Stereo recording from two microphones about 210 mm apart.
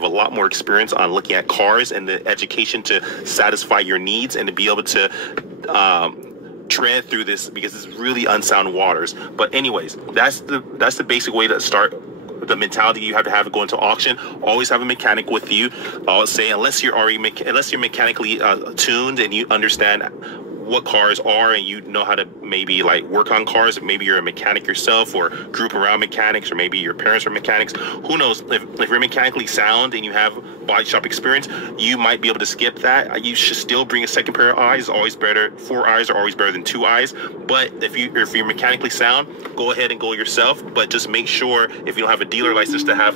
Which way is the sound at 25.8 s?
35° right (ahead or behind).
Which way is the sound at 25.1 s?
55° right (ahead or behind).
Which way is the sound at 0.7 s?
40° right (ahead or behind).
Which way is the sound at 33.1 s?
40° right (ahead or behind).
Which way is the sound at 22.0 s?
35° right (ahead or behind).